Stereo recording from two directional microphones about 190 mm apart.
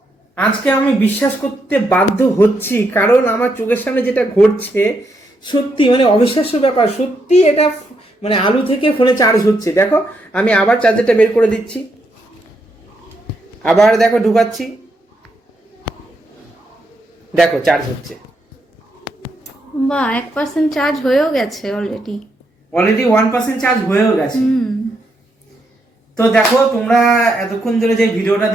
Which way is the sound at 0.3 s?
10° left (ahead or behind).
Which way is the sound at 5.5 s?
25° left (ahead or behind).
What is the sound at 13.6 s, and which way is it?
A man's voice, centre (ahead or behind).